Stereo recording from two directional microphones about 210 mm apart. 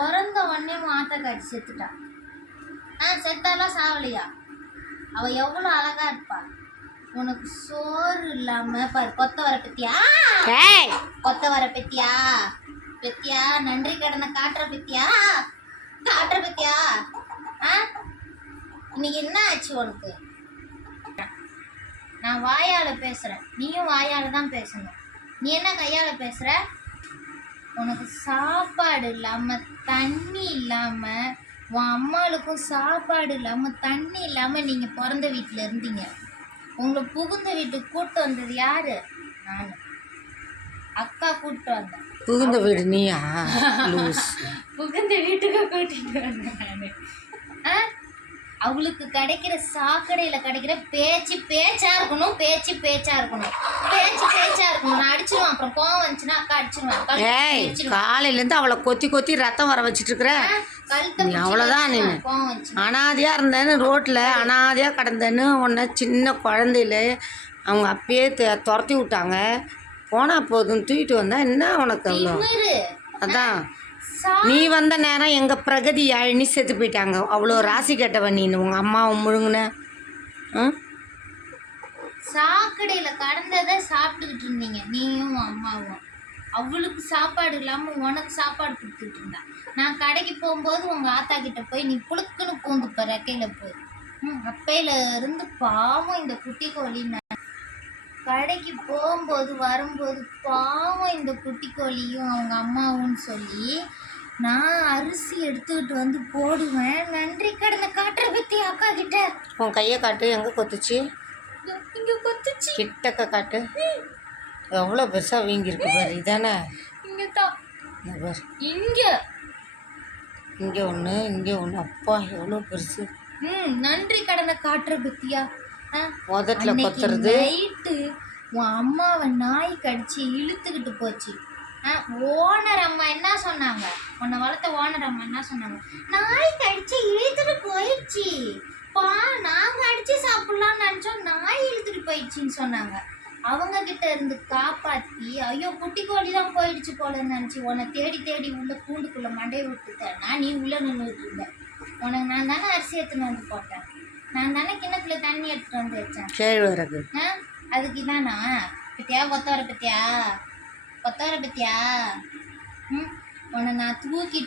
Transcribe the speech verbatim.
பிறந்த உடனே மாத்திரை காட்டி செத்துட்டா. ஆ செத்தாலாம் சாவலையா? அவள் எவ்வளோ அழகா இருப்பா. உனக்கு சோறு இல்லாம பாரு. கொத்த வர பெத்தியா? கொத்த வர பெத்தியா? பெத்தியா நன்றி கடனை காட்டுற பெத்தியா? காட்டுற பெத்தியா? ஆ இன்னைக்கு என்ன ஆச்சு உனக்கு? நான் வாயால பேசுறேன், நீயும் வாயால தான் பேசணும். நீ என்ன கையால பேசுற? உனக்கு சாப்பாடு இல்லாம தண்ணி இல்லாம, உன் அம்மாளுக்கும் சாப்பாடு இல்லாம தண்ணி இல்லாம நீங்க பிறந்த வீட்டுல இருந்தீங்க. உங்களை புகுந்த வீட்டுக்கு கூப்பிட்டு வந்தது யாரு? நான். அக்கா கூப்பிட்டு வந்தேன். புகுந்த வீடு நீயா? புகுந்த வீட்டுக்கு கூட்டிட்டு வந்தேன் நானு. அவளுக்கு கிடைக்கிற சாக்கடையில கிடைக்கிற பேச்சு பேச்சா இருக்கணும், பேச்சு பேச்சா இருக்கணும், பேச்சு பேச்சா இருக்கணும். நான் அடிச்சிருவேன். அப்புறம் கோவம் வந்துச்சுன்னா அக்கா அடிச்சிருவேன். காலையில இருந்து அவளை கொத்தி கொத்தி ரத்தம் வர வச்சிட்டு இருக்கிற. அவ்வளவுதான். நீ அனாதையா இருந்தேன்னு ரோட்ல அனாதையா கிடந்தேன்னு உன்னை சின்ன குழந்தையில அவங்க அப்பயே துரத்தி விட்டாங்க. போனா போதும் தூக்கிட்டு வந்தா என்ன உனக்கு அவ்வளோ? அதான் நீ வந்த நேரம் எங்கள் பிரகதி அழினி செத்து போயிட்டாங்க. அவ்வளோ ராசி கெட்டவன் நீ. உங்கள் அம்மாவை முழுங்குன சாக்கடையில் கடந்ததை சாப்பிட்டுக்கிட்டு இருந்தீங்க நீயும் அம்மாவும். அவளுக்கு சாப்பாடு இல்லாமல் உனக்கு சாப்பாடு கொடுத்துட்டு இருந்தா. நான் கடைக்கு போகும்போது உங்கள் ஆத்தா கிட்ட போய் நீ புழுக்குன்னு பூந்துப்ப ரெக்கையில் போய். ம் அப்பையில இருந்து பாவம் இந்த குட்டி கோழி. கடைக்கு போகும்போது வரும்போது பாவம் இந்த குட்டி கோழியும் அவங்க அம்மாவும் சொல்லி நான் அரிசி எடுத்துக்கிட்டு வந்து போடுவேன். நன்றி கடனை காட்டுற பற்றி அக்கா கிட்ட. உன் கையை காட்டு. எங்கே கொத்துச்சு? இங்கே கொத்துச்சு. கிட்டக்க காட்டு. எவ்வளோ பெருசாக வீங்கிருக்கு பாரு. இதானே? இங்கே தான் பாரு. இங்கே இங்கே ஒன்று, இங்கே ஒன்று. அப்பா எவ்வளோ பெருசு. ம் நன்றி கடனை காட்டுற பற்றியா? முதல்ல கொத்துறது. நைட்டு உன் அம்மாவை நாய் கடிச்சு இழுத்துக்கிட்டு போச்சு. ஓனர் அம்மா என்ன சொன்னாங்க? உன்னை வளர்த்த ஓனர் அம்மா என்ன சொன்னாங்க? நாய் கடிச்சு இழுத்துட்டு போயிடுச்சு பா, நாங்கள் அடிச்சு சாப்பிட்லான்னு நினச்சோம், நாய் இழுத்துட்டு போயிடுச்சின்னு சொன்னாங்க. அவங்க கிட்ட இருந்து காப்பாற்றி ஐயோ குட்டி கோழி தான் போயிடுச்சு போலன்னு நினச்சி உன்னை தேடி தேடி உள்ள கூண்டுக்குள்ளே மண்டையை விட்டுட்டேன்னா நீ உள்ளே நின்றுட்டு இருந்த. உனக்கு நான் தானே அரிசி எடுத்துன்னு வந்து போட்டேன். நான் தானே கிணத்துல தண்ணி எடுத்துட்டு வந்து வச்சேன். ஆ அதுக்கு தானா பத்தியா? கொத்தவரை பத்தியா? கொத்தவரை பத்தியா? ம் உன்னை நான் தூக்கி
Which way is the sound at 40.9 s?
20° right (ahead or behind).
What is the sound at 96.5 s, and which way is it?
Speech, 20° right (ahead or behind).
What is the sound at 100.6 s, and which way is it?
A woman's voice, 30° right (ahead or behind).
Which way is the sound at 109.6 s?
5° left (ahead or behind).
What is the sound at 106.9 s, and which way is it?
A woman's voice, 40° right (ahead or behind).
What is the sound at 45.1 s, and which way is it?
A child's voice, 20° right (ahead or behind).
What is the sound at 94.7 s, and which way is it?
A woman's voice, 35° right (ahead or behind).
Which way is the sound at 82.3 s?
20° right (ahead or behind).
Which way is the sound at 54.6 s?
30° right (ahead or behind).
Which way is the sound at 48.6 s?
25° right (ahead or behind).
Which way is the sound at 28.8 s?
20° right (ahead or behind).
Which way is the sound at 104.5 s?
40° right (ahead or behind).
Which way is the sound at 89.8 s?
25° right (ahead or behind).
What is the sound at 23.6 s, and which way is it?
A child's voice, 20° right (ahead or behind).